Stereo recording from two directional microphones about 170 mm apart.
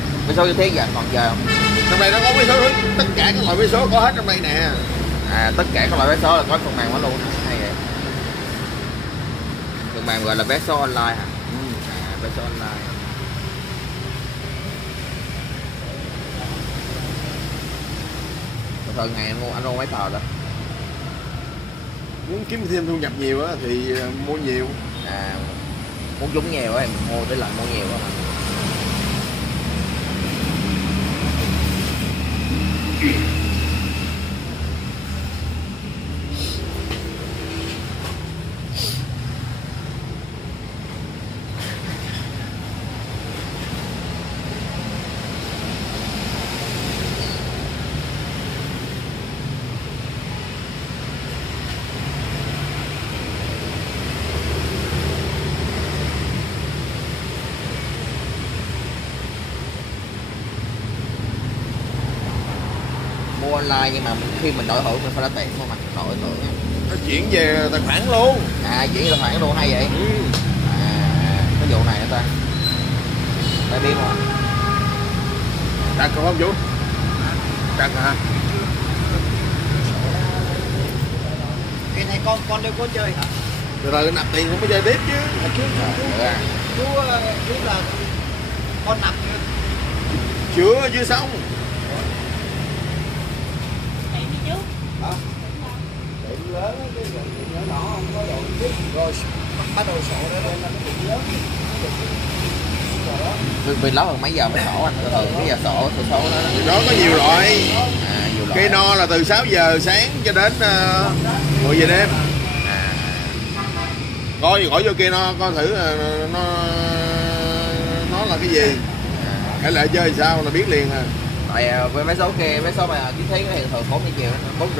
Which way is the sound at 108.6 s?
15° right (ahead or behind).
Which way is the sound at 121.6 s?
15° left (ahead or behind).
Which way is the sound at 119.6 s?
15° right (ahead or behind).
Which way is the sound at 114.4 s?
15° right (ahead or behind).